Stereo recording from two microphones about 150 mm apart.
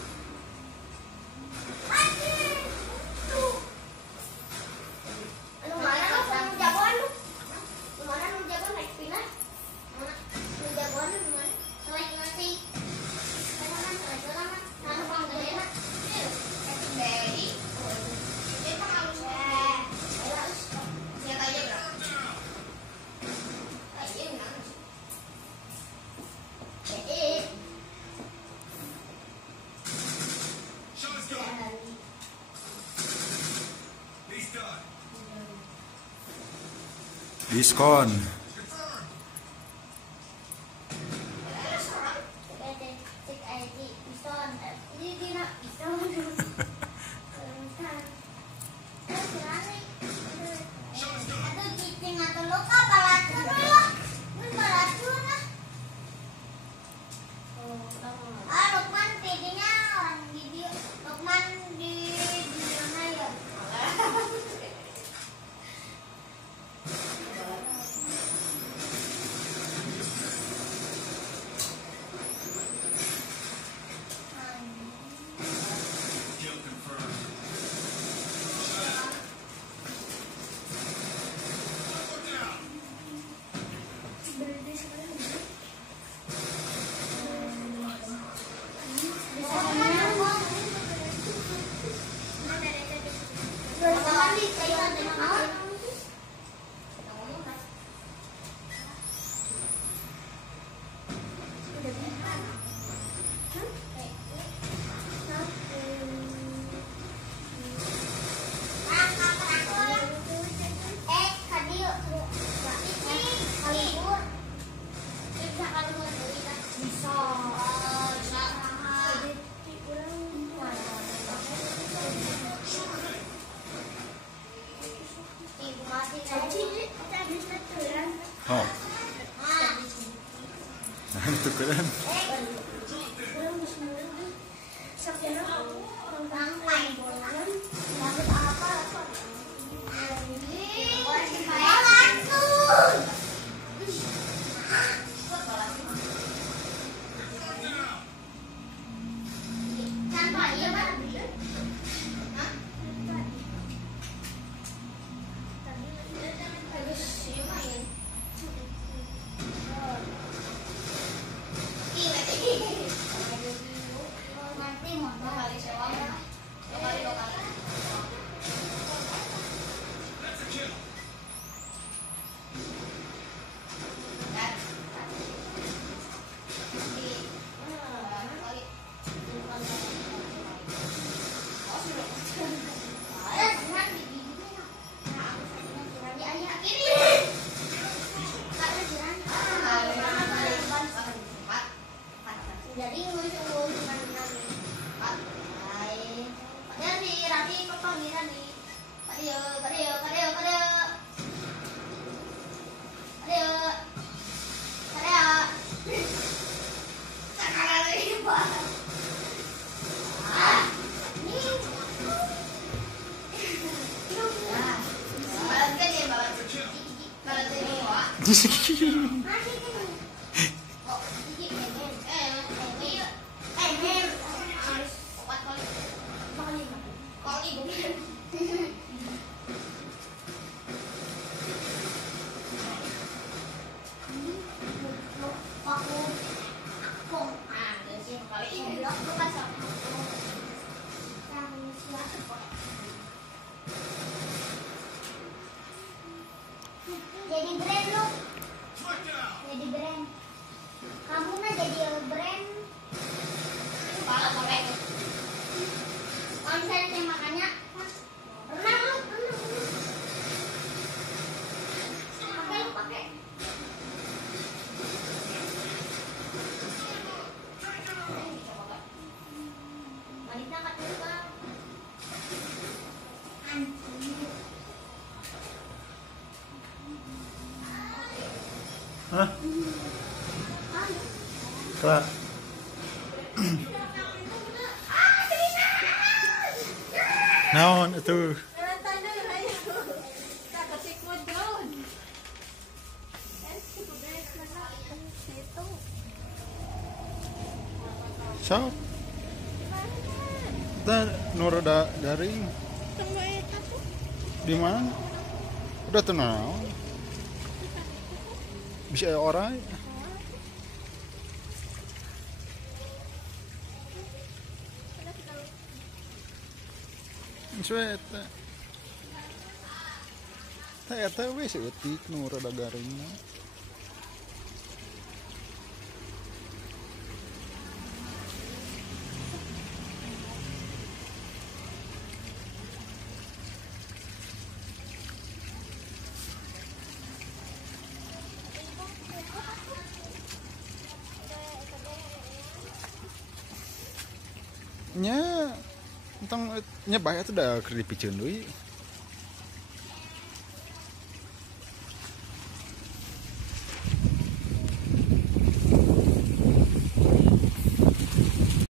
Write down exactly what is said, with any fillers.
Diskon. Oh. Nah, itu keren. Jadi gue tunggu dengan nanti. Bye. Padahal nih Rani papa nih Rani. Kadeo, kadeo, kadeo, kadeo. Kadeo. Kadeo. Sekarang ini pak. Ah. Ini. Nah. Balas kan ya balas. Balas ini wah. Jadi brand lu, jadi brand. Kamu mah jadi brand. Kalau sampai itu, kalau misalnya makannya, renang lu, renang, renang. Pakai lu pakai. Wanita kat dulu bang. Anjir. Hah? Kelar. Naon itu? So, dan nur da garing. Di mana? Udah tenang. Bisa orang. Sweet. Tak eta we seutik nu rada garingna. Nya tentang nyebah itu udah keripicun deui.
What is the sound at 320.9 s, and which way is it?
Speech, 15° right (ahead or behind).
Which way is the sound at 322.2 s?
10° right (ahead or behind).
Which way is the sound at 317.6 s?
10° right (ahead or behind).